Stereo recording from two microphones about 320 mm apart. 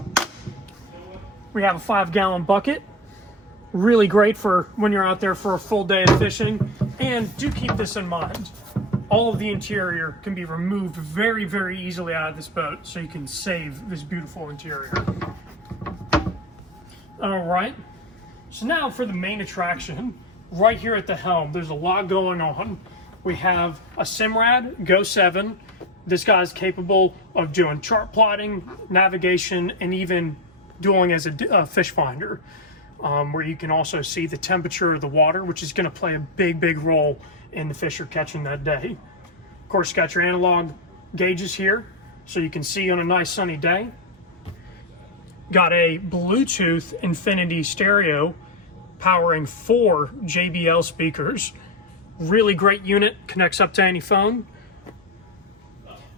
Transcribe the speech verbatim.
We have a five gallon bucket. Really great for when you're out there for a full day of fishing. And do keep this in mind. All of the interior can be removed very, very easily out of this boat, so you can save this beautiful interior. All right, so now for the main attraction, right here at the helm, there's a lot going on. We have a Simrad Go seven. This guy is capable of doing chart plotting, navigation, and even dueling as a, a fish finder, um, where you can also see the temperature of the water, which is going to play a big, big role in the fish you're catching that day. Of course, you got your analog gauges here, so you can see on a nice sunny day. Got a Bluetooth Infinity stereo powering four J B L speakers. Really great unit, connects up to any phone.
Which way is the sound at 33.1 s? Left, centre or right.
Left.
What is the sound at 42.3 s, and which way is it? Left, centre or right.
Speech, left.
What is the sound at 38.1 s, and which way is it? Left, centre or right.
Speech, left.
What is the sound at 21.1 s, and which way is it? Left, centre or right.
Speech, left.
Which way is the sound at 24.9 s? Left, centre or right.
Left.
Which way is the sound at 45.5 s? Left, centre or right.
Left.